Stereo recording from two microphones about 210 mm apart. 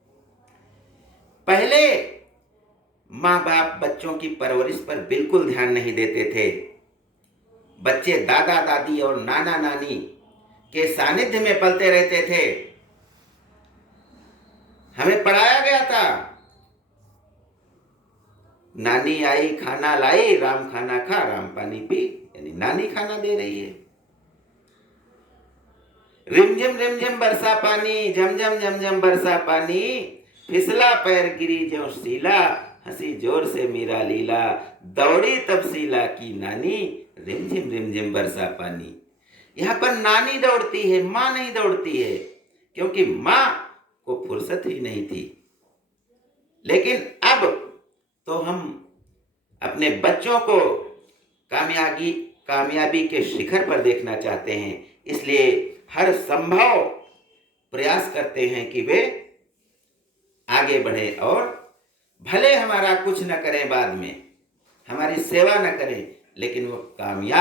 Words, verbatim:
पहले माँ बाप बच्चों की परवरिश पर बिल्कुल ध्यान नहीं देते थे। बच्चे दादा दादी और नाना नानी के सानिध्य में पलते रहते थे। हमें पढ़ाया गया था, नानी आई खाना लाई, राम खाना खा राम पानी पी, यानी नानी खाना दे रही है। रिमझिम रिमझिम बरसा पानी, झमझम झमझम बरसा पानी, फिसला पैर गिरी जो शीला, हंसी जोर से मीरा लीला, दौड़ी तब शीला की नानी, रिमझिम रिमझिम बरसा पानी। यहाँ पर नानी दौड़ती है, माँ नहीं दौड़ती है, क्योंकि माँ को फुर्सत ही नहीं थी। लेकिन अब तो हम अपने बच्चों को कामयाबी कामयाबी के शिखर पर देखना चाहते हैं, इसलिए हर संभव प्रयास करते हैं कि वे आगे बढ़े और भले हमारा कुछ न करें, बाद में हमारी सेवा न करें, लेकिन वो कामयाब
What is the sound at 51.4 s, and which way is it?
Speech, 5° left (ahead or behind).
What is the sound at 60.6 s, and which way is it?
Speech, 25° right (ahead or behind).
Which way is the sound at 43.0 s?
5° left (ahead or behind).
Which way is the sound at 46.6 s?
5° left (ahead or behind).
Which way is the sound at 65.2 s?
5° left (ahead or behind).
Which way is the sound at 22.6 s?
5° left (ahead or behind).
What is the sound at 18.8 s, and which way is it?
Speech, 5° left (ahead or behind).